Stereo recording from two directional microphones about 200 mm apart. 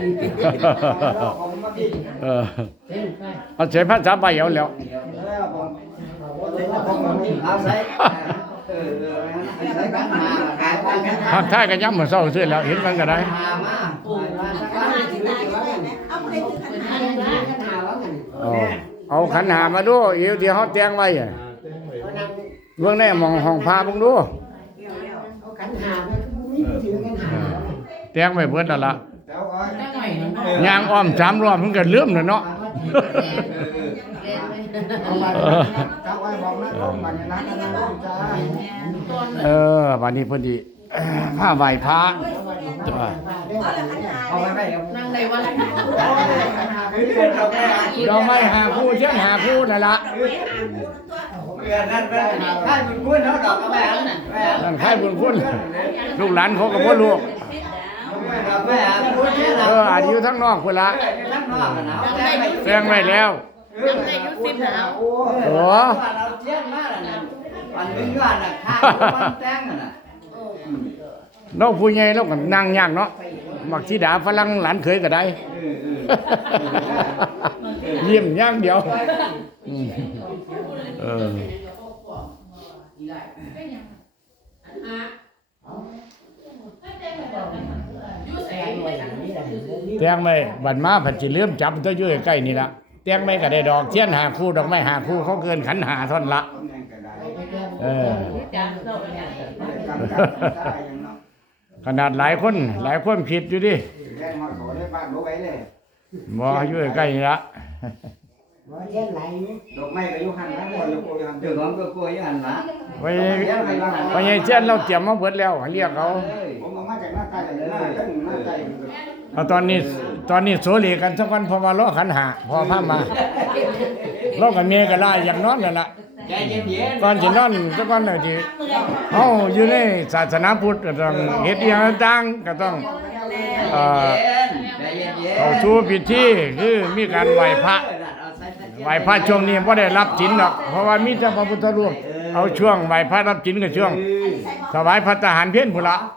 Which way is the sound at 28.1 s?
Centre (ahead or behind).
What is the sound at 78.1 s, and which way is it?
A man's voice, 35° left (ahead or behind).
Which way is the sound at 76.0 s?
25° left (ahead or behind).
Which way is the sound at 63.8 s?
65° left (ahead or behind).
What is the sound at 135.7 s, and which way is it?
Speech, centre (ahead or behind).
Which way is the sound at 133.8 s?
5° left (ahead or behind).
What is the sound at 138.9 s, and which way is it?
Speech, 5° left (ahead or behind).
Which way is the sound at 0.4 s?
5° left (ahead or behind).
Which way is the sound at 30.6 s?
Centre (ahead or behind).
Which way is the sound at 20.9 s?
15° left (ahead or behind).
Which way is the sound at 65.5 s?
20° left (ahead or behind).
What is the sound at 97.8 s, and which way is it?
A man's voice, 25° left (ahead or behind).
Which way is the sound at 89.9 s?
30° left (ahead or behind).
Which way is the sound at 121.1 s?
30° left (ahead or behind).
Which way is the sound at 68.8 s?
10° left (ahead or behind).